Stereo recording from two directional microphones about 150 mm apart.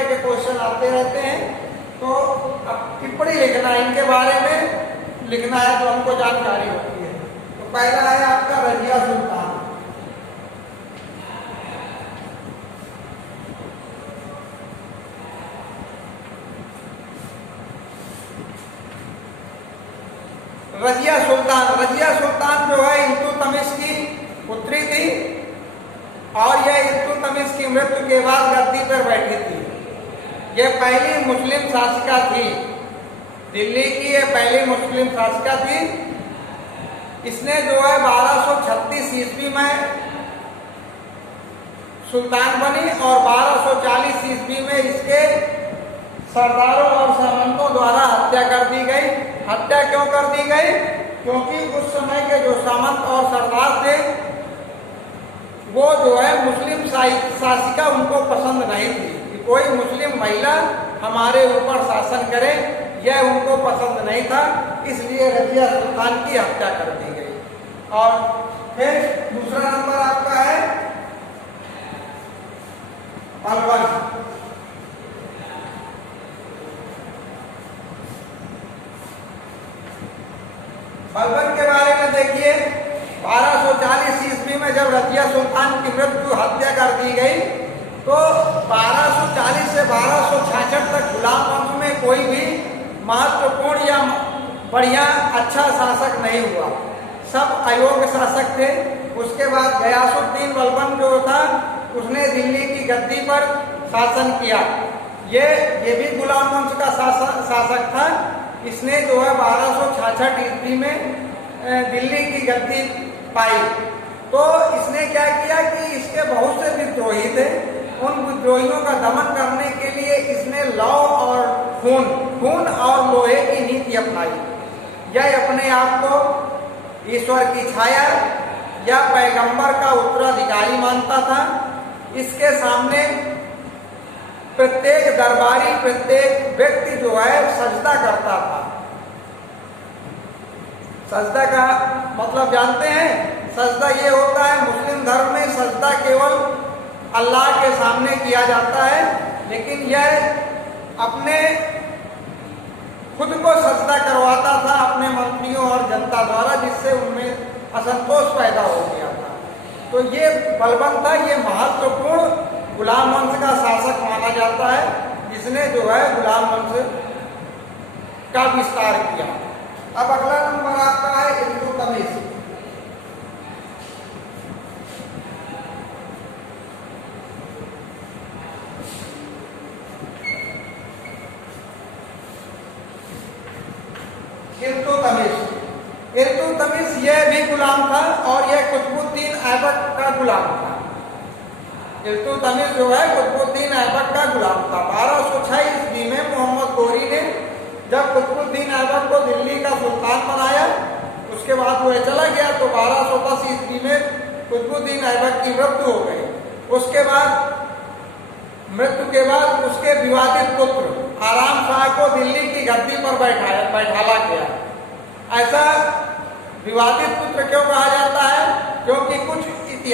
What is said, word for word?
के क्वेश्चन आते रहते हैं, तो अब टिप्पणी लिखना है, इनके बारे में लिखना है तो हमको जानकारी होती है। तो पहला है आपका रजिया सुल्तान। रजिया सुल्तान रजिया सुल्तान जो है इल्तुतमिश की पुत्री थी और यह इल्तुतमिश की मृत्यु के बाद गद्दी पर बैठी थी। यह पहली मुस्लिम शासिका थी, दिल्ली की यह पहली मुस्लिम शासिका थी। इसने जो है बारह सौ छत्तीस ईस्वी में सुल्तान बनी और बारह सौ चालीस ईस्वी में इसके सरदारों और सामंतों द्वारा हत्या कर दी गई। हत्या क्यों कर दी गई? क्योंकि उस समय के जो सामंत और सरदार थे वो जो है मुस्लिम शासिका उनको पसंद नहीं थी कि कोई मुस्लिम महिला हमारे ऊपर शासन करे, यह उनको पसंद नहीं था, इसलिए रजिया सुल्तान की हत्या कर दी गई। और फिर दूसरा नंबर आपका है अलवन। बलबन के बारे में देखिए, बारह सौ चालीस ईस्वी में जब रजिया सुल्तान की मृत्यु हत्या कर दी गई तो बारह सौ चालीस से बारह सौ छियासठ तक गुलाम वंश में कोई भी महत्वपूर्ण या बढ़िया अच्छा शासक नहीं हुआ, सब अयोग्य शासक थे। उसके बाद गयासुद्दीन बलबन जो था उसने दिल्ली की गद्दी पर शासन किया। ये ये भी गुलाम वंश का शासक था। इसने जो है बारह सौ छियासठ ईस्वी में दिल्ली की गद्दी पाई। तो इसने क्या किया कि इसके बहुत से विद्रोही थे, उन विद्रोहियों का दमन करने के लिए इसने लौ और खून खून और लोहे की नीति अपनाई। यह अपने आप को ईश्वर की छाया या पैगंबर का उत्तराधिकारी मानता था। इसके सामने प्रत्येक दरबारी, प्रत्येक व्यक्ति जो है सजदा करता था। सजदा का मतलब जानते हैं? सजदा ये होता है, मुस्लिम धर्म में सजदा केवल अल्लाह के सामने किया जाता है, लेकिन यह अपने खुद को सजदा करवाता था अपने मंत्रियों और जनता द्वारा, जिससे उनमें असंतोष पैदा हो गया था। तो ये बलबन था, ये महत्वपूर्ण गुलाम वंश का शासक माना जाता है, जिसने जो है गुलाम वंश का विस्तार किया। अब अगला नंबर आपका है इल्तुतमिश। इल्तुतमिश इल्तुतमिश यह भी गुलाम था और यह कुतुबुद्दीन ऐबक का गुलाम था। इल्तुतमिश जो है कुतुबुद्दीन ऐबक का गुलाम था। बारह सौ छह ईस्वी में मोहम्मद गोरी ने जब कुतुबुद्दीन ऐबक को दिल्ली का सुल्तान बनाया, उसके बाद वो चला गया, तो बारह सौ दस ईस्वी में कुतुबुद्दीन ऐबक की मृत्यु हो गई। उसके बाद मृत्यु के बाद उसके विवादित पुत्र आराम शाह को दिल्ली की गद्दी पर बैठाया बैठाला गया। ऐसा विवादित पुत्र क्यों कहा जाता है? क्योंकि कुछ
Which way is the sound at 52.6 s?
10° right (ahead or behind).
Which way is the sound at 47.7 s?
10° right (ahead or behind).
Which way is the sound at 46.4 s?
20° right (ahead or behind).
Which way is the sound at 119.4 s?
10° right (ahead or behind).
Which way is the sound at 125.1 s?
10° right (ahead or behind).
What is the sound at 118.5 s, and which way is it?
Speech, 15° right (ahead or behind).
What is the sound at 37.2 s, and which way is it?
Speech, 10° right (ahead or behind).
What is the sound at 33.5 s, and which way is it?
Speech, 10° right (ahead or behind).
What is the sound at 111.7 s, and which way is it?
Speech, 10° right (ahead or behind).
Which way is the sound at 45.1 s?
15° right (ahead or behind).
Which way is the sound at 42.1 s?
10° right (ahead or behind).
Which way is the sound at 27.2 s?
10° right (ahead or behind).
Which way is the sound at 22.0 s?
10° right (ahead or behind).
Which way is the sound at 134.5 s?
10° right (ahead or behind).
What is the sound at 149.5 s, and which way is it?
Speech, 10° right (ahead or behind).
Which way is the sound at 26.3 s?
10° right (ahead or behind).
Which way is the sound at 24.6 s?
10° right (ahead or behind).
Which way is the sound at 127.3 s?
15° right (ahead or behind).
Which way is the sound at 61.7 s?
10° right (ahead or behind).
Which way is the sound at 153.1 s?
10° right (ahead or behind).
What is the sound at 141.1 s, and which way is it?
Speech, 10° right (ahead or behind).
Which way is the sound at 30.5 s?
10° right (ahead or behind).